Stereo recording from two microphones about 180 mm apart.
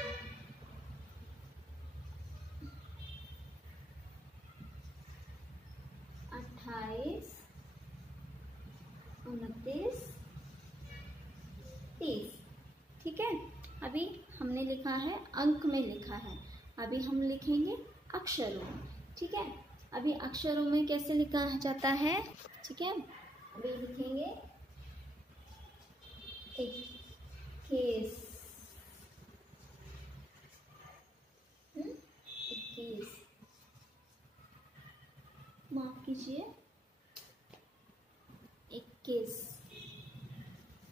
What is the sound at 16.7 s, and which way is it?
A woman's voice, 20° right (ahead or behind).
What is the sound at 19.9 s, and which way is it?
A woman's voice, 20° right (ahead or behind).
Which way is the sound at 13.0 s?
15° right (ahead or behind).